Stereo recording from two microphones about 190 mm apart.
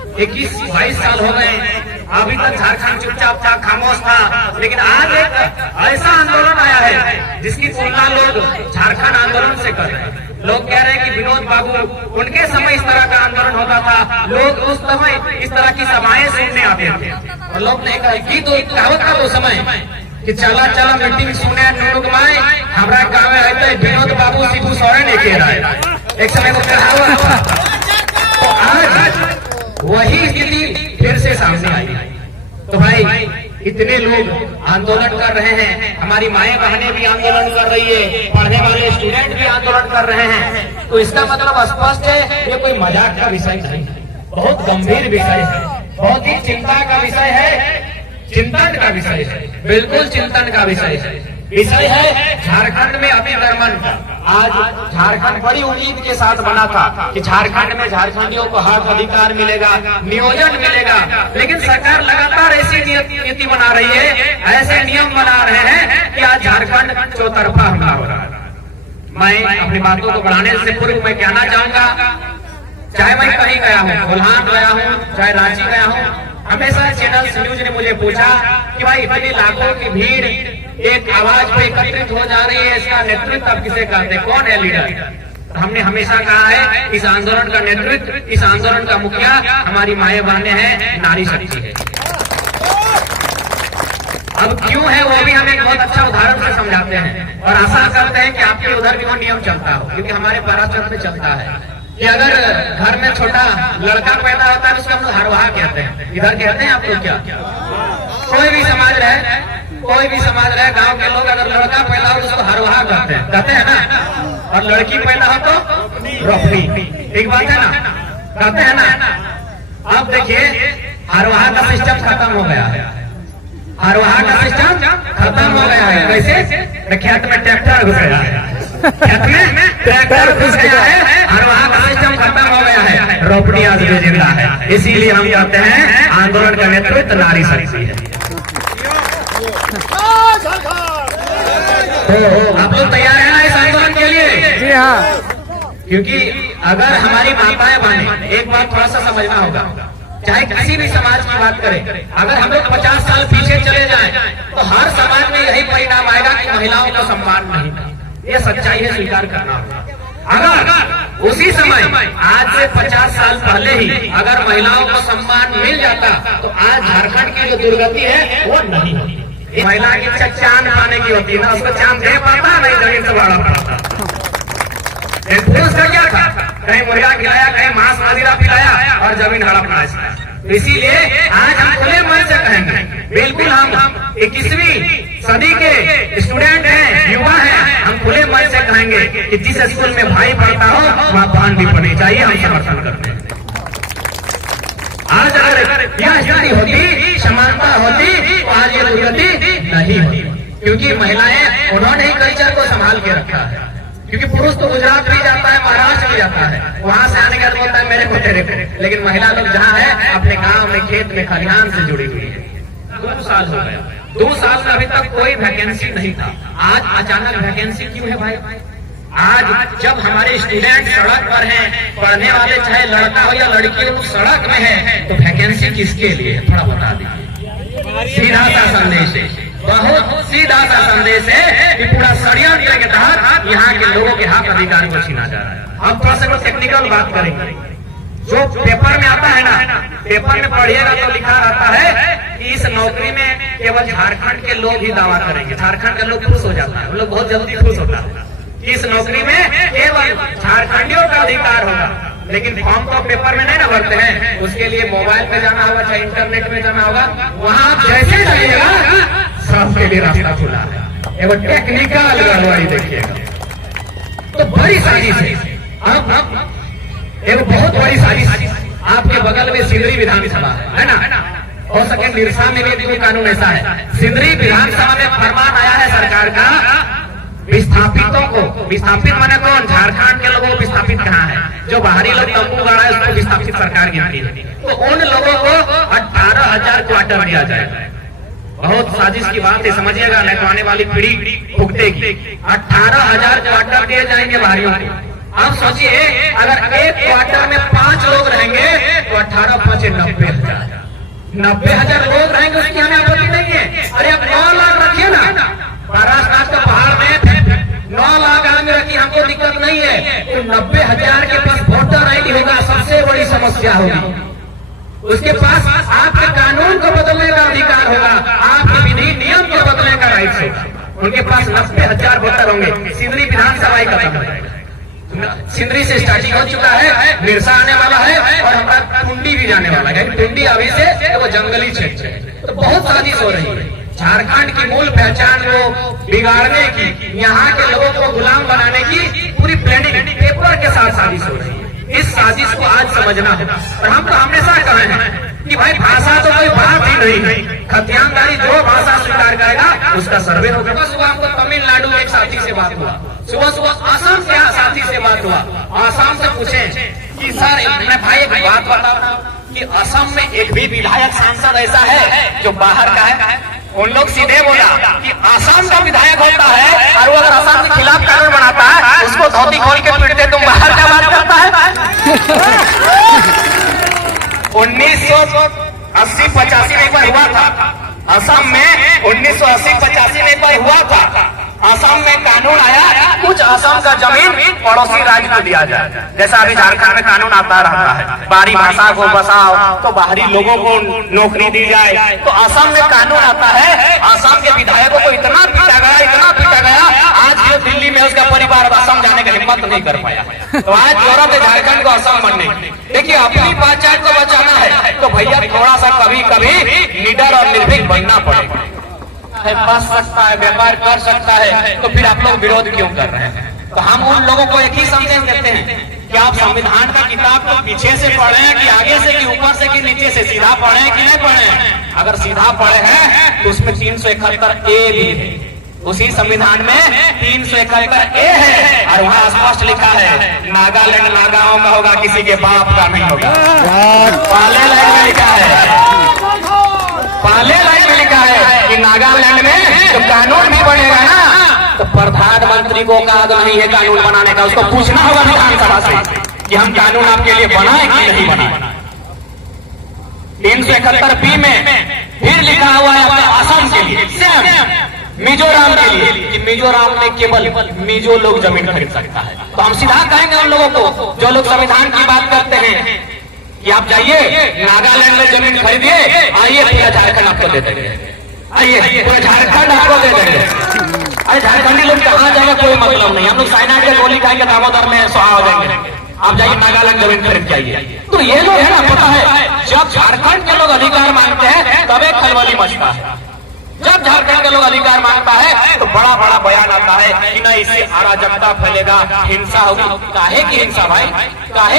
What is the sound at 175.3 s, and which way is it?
A man's voice, 60° right (ahead or behind).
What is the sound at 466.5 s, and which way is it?
A man's voice, 60° right (ahead or behind).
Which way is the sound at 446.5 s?
30° right (ahead or behind).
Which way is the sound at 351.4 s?
60° right (ahead or behind).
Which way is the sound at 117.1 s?
60° right (ahead or behind).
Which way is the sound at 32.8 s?
60° right (ahead or behind).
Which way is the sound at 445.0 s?
30° right (ahead or behind).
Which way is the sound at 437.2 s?
35° right (ahead or behind).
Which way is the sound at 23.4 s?
60° right (ahead or behind).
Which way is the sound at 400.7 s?
35° right (ahead or behind).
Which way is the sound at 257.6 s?
60° right (ahead or behind).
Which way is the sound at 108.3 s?
60° right (ahead or behind).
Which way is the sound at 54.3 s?
30° left (ahead or behind).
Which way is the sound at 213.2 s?
60° right (ahead or behind).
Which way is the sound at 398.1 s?
35° right (ahead or behind).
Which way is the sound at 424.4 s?
25° right (ahead or behind).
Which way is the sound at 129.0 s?
60° right (ahead or behind).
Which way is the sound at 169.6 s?
60° right (ahead or behind).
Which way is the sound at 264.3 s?
60° right (ahead or behind).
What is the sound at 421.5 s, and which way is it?
A man's voice, 30° right (ahead or behind).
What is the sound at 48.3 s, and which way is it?
A man's voice, 50° left (ahead or behind).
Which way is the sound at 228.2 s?
65° right (ahead or behind).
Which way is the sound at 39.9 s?
15° right (ahead or behind).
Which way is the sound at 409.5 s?
25° right (ahead or behind).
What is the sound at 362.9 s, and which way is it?
A man's voice, 40° right (ahead or behind).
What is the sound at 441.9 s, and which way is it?
A man's voice, 30° right (ahead or behind).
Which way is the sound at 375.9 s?
45° left (ahead or behind).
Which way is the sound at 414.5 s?
30° right (ahead or behind).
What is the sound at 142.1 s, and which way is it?
Music, 60° right (ahead or behind).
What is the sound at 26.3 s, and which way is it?
A man's voice, 60° right (ahead or behind).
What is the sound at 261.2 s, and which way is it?
A man's voice, 60° right (ahead or behind).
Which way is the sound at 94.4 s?
60° right (ahead or behind).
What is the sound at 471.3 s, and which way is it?
A man's voice, 35° right (ahead or behind).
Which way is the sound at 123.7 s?
60° right (ahead or behind).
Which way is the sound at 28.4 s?
60° right (ahead or behind).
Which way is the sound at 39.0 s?
30° right (ahead or behind).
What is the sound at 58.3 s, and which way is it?
A man's voice, 30° right (ahead or behind).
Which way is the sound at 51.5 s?
35° left (ahead or behind).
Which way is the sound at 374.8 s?
35° left (ahead or behind).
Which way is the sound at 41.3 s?
20° left (ahead or behind).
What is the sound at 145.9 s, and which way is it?
A man's voice, 60° right (ahead or behind).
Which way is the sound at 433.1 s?
60° left (ahead or behind).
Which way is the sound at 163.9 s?
60° right (ahead or behind).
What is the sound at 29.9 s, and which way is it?
A man's voice, 60° right (ahead or behind).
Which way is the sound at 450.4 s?
30° right (ahead or behind).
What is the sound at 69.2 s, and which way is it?
A man's voice, 60° right (ahead or behind).